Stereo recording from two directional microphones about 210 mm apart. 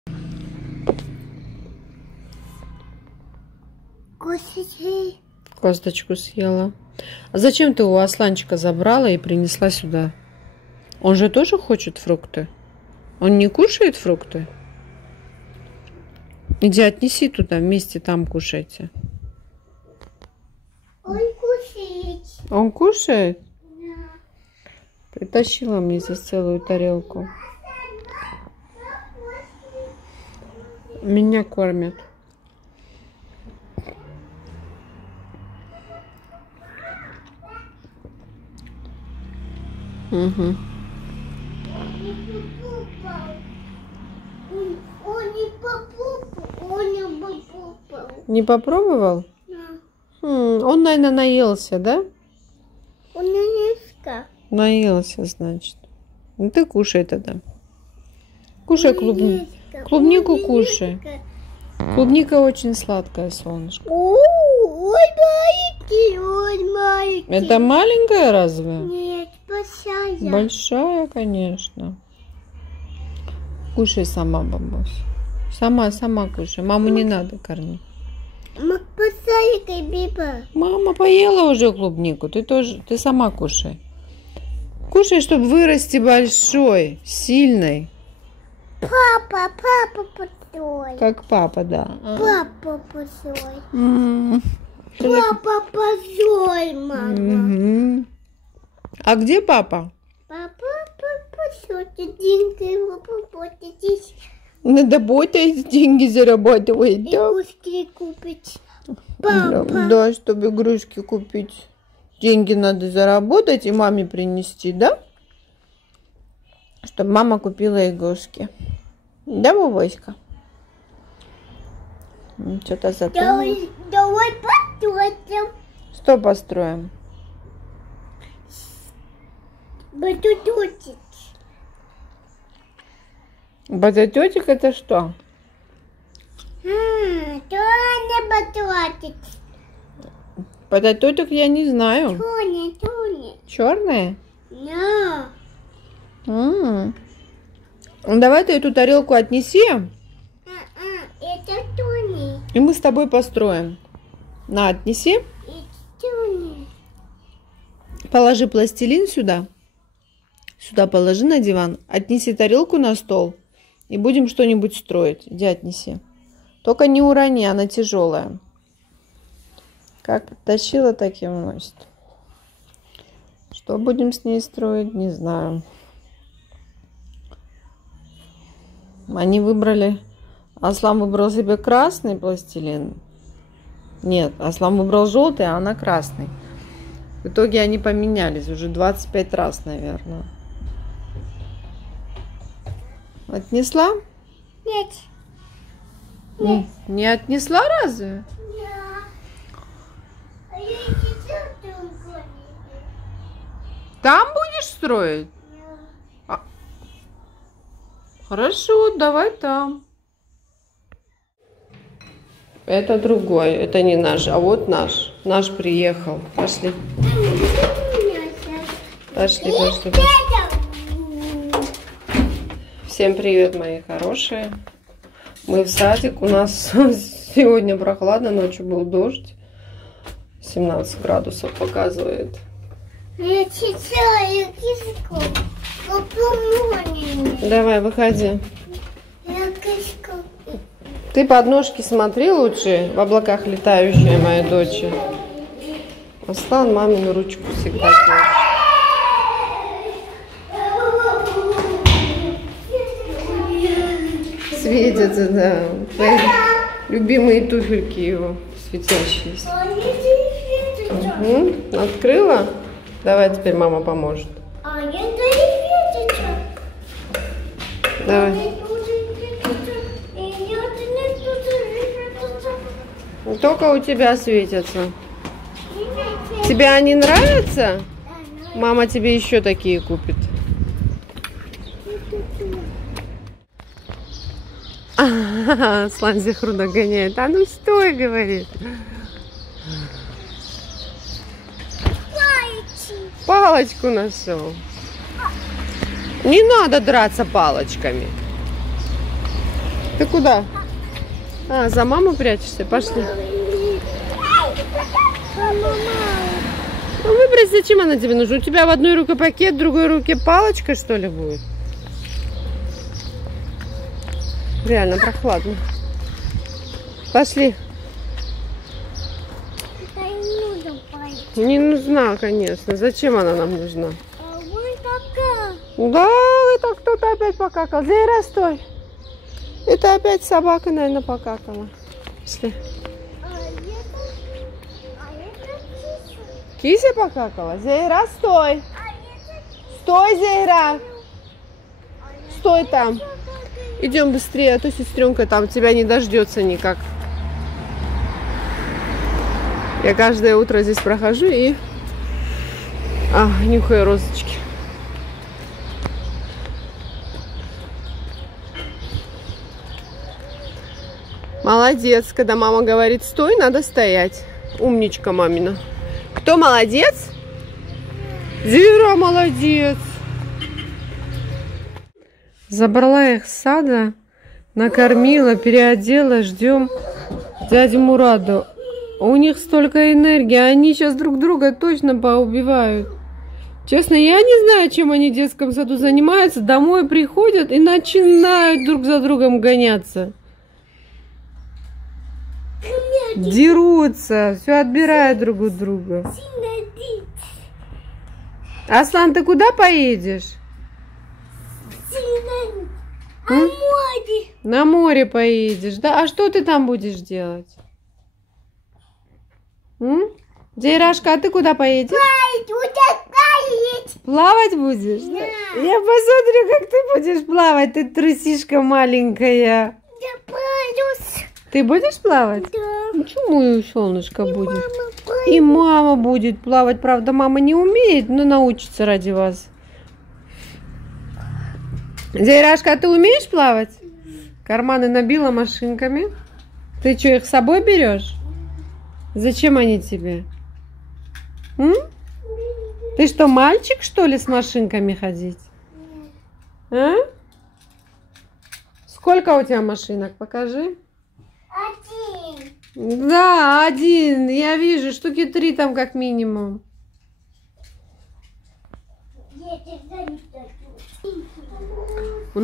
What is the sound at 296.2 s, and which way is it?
Speech, 5° left (ahead or behind).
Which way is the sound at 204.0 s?
10° left (ahead or behind).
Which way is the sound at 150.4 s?
25° left (ahead or behind).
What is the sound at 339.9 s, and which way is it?
A woman's voice, 20° left (ahead or behind).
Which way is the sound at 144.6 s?
Centre (ahead or behind).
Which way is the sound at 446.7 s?
5° right (ahead or behind).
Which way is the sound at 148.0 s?
15° left (ahead or behind).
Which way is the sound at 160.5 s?
40° left (ahead or behind).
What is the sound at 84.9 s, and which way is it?
A woman's voice, 25° left (ahead or behind).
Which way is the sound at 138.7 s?
5° left (ahead or behind).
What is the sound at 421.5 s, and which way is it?
Speech, centre (ahead or behind).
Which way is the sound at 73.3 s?
25° left (ahead or behind).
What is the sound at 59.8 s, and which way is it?
A woman's voice, 25° left (ahead or behind).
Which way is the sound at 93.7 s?
50° left (ahead or behind).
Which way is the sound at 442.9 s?
10° right (ahead or behind).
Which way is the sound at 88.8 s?
5° left (ahead or behind).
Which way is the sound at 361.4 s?
20° right (ahead or behind).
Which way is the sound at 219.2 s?
10° left (ahead or behind).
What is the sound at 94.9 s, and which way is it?
A child's voice, 25° left (ahead or behind).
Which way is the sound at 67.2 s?
25° left (ahead or behind).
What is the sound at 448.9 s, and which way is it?
A child's voice, 5° left (ahead or behind).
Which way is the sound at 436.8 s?
25° right (ahead or behind).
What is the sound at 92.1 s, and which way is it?
A child's voice, 15° left (ahead or behind).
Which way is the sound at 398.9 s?
15° right (ahead or behind).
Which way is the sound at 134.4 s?
5° left (ahead or behind).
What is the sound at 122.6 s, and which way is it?
A child's voice, 15° left (ahead or behind).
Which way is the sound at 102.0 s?
10° left (ahead or behind).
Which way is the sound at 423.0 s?
25° right (ahead or behind).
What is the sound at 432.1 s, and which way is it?
Speech, 20° right (ahead or behind).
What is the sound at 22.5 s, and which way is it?
A child's voice, 15° left (ahead or behind).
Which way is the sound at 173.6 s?
20° left (ahead or behind).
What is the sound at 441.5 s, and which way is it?
Speech, 15° right (ahead or behind).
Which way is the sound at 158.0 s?
25° left (ahead or behind).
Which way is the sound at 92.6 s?
20° left (ahead or behind).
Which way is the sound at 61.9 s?
25° left (ahead or behind).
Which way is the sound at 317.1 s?
15° right (ahead or behind).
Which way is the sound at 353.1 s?
5° left (ahead or behind).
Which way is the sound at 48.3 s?
20° left (ahead or behind).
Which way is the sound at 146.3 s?
20° left (ahead or behind).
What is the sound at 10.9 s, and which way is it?
A woman's voice, 30° left (ahead or behind).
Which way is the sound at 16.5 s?
40° left (ahead or behind).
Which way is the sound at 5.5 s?
30° left (ahead or behind).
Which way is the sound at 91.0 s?
45° left (ahead or behind).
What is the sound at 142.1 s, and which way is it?
A woman's voice, 10° left (ahead or behind).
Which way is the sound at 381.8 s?
30° right (ahead or behind).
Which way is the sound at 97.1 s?
35° left (ahead or behind).